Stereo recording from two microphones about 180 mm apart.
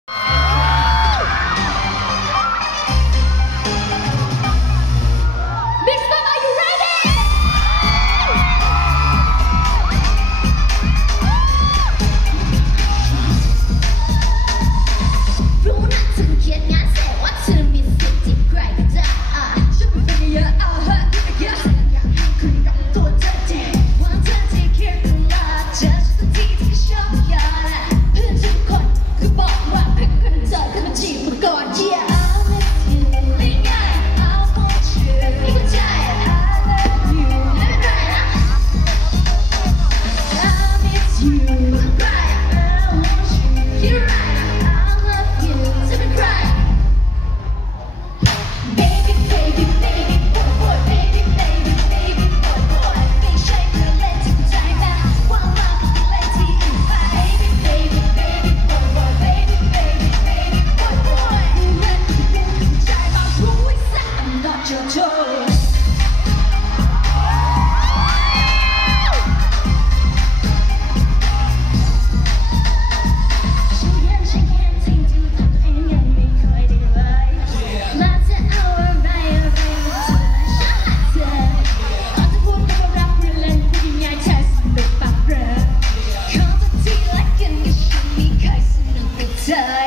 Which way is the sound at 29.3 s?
40° left (ahead or behind).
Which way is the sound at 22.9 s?
45° left (ahead or behind).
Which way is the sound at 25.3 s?
40° left (ahead or behind).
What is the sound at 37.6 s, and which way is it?
Music, 45° left (ahead or behind).